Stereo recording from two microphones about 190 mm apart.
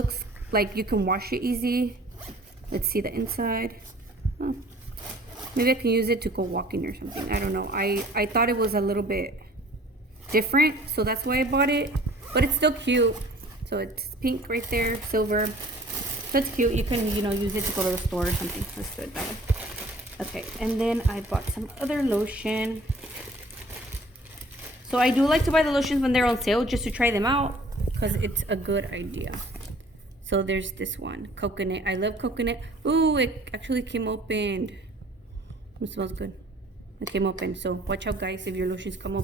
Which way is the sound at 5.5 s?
55° right (ahead or behind).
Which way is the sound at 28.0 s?
75° right (ahead or behind).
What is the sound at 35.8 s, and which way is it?
Speech, 70° right (ahead or behind).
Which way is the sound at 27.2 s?
25° right (ahead or behind).